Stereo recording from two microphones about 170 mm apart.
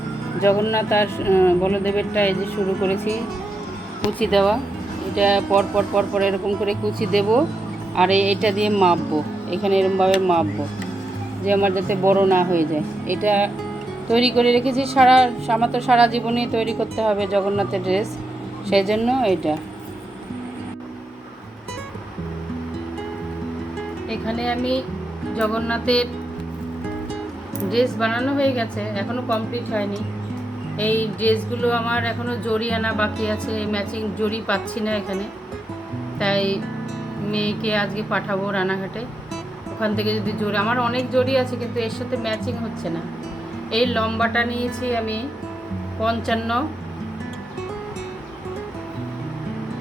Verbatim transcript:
জগন্নাথ আর বলদেবেরটা এই যে শুরু করেছি কুচি দেওয়া। এটা পর পর পর পর এরকম করে কুচি দেব, আর এটা দিয়ে মাপবো, এখানে এরকমভাবে মাপবো যে আমার যাতে বড় না হয়ে যায়। এটা তৈরি করে রেখেছি সারা আমার তো সারা জীবনে তৈরি করতে হবে জগন্নাথের ড্রেস, সেই জন্য এটা। এখানে আমি জগন্নাথের ড্রেস বানানো হয়ে গেছে, এখনও কমপ্লিট হয়নি। এই ড্রেসগুলো আমার এখনও জরি আনা বাকি আছে, ম্যাচিং জরি পাচ্ছি না এখানে, তাই মেয়েকে আজকে পাঠাবো রানাঘাটে, ওখান থেকে যদি জরি, আমার অনেক জরি আছে কিন্তু এর সাথে ম্যাচিং হচ্ছে না। এই লম্বাটা নিয়েছি আমি পঞ্চান্ন,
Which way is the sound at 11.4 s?
10° right (ahead or behind).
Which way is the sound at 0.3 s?
15° left (ahead or behind).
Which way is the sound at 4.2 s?
5° left (ahead or behind).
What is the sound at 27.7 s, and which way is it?
A woman's voice, centre (ahead or behind).